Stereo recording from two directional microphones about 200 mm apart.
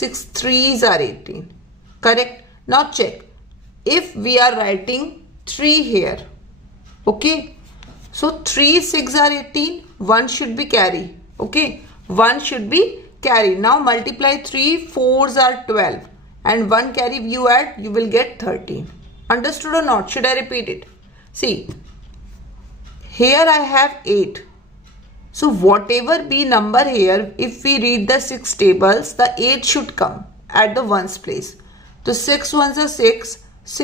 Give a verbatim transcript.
six threes are eighteen. Correct? Now check. If we are writing three here, okay, so three, six are eighteen, one should be carry, okay, one should be carry. Now multiply three, fours are twelve, and one carry you add, you will get thirteen. Understood or not? Should I repeat it? See, here I have eight. So whatever be number here, if we read the six tables, the eight should come at the ones place. So six ones are six.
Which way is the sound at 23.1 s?
15° left (ahead or behind).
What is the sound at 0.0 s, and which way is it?
A woman's voice, 15° left (ahead or behind).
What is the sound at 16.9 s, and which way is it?
A woman's voice, 15° left (ahead or behind).